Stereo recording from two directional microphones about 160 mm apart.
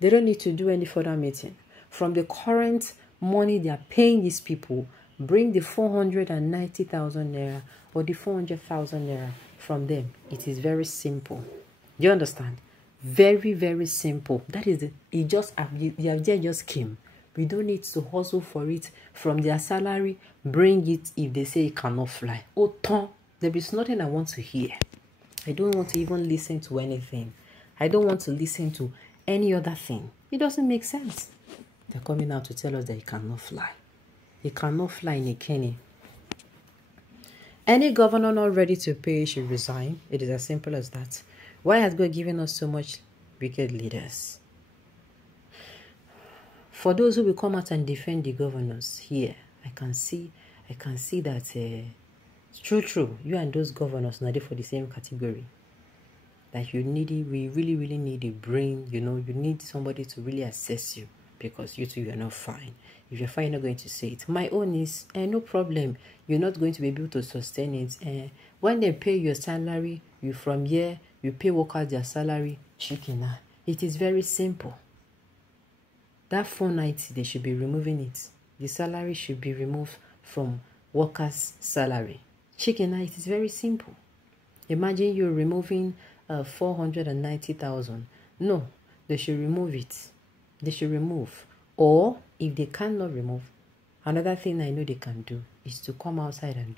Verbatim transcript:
They don't need to do any further meeting. From the current money they are paying these people, bring the four hundred ninety thousand naira or the four hundred thousand naira from them. It is very simple. Do you understand? Very, very simple. That is it. It just, the idea just came. We don't need to hustle for it from their salary. Bring it if they say it cannot fly. Autant, there is nothing I want to hear. I don't want to even listen to anything. I don't want to listen to any other thing. It doesn't make sense. They're coming out to tell us that it cannot fly. It cannot fly in a Kenny. Any governor not ready to pay should resign. It is as simple as that. Why has God given us so much wicked leaders? For those who will come out and defend the governors here, I can see, I can see that uh, it's true, true. You and those governors not for the same category. That you need it, we really, really need a brain. You know, you need somebody to really assess you because you two you are not fine. If you're fine, you're not going to say it. My own is uh, no problem. You're not going to be able to sustain it. Uh, when they pay your salary, you from here. You pay workers their salary, chicken. It is very simple. That four ninety, they should be removing it. The salary should be removed from workers' salary. Chicken, it is very simple. Imagine you're removing uh, four hundred ninety thousand. No, they should remove it. They should remove. Or, if they cannot remove, another thing I know they can do is to come outside and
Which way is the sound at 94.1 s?
10° left (ahead or behind).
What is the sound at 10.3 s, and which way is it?
Speech, 10° right (ahead or behind).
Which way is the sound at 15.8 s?
20° left (ahead or behind).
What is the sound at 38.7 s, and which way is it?
Speech, centre (ahead or behind).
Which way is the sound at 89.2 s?
10° left (ahead or behind).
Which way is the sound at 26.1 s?
15° left (ahead or behind).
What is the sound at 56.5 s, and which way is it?
Speech, 10° left (ahead or behind).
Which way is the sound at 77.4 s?
10° left (ahead or behind).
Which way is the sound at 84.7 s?
10° left (ahead or behind).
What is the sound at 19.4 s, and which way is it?
Speech, 15° left (ahead or behind).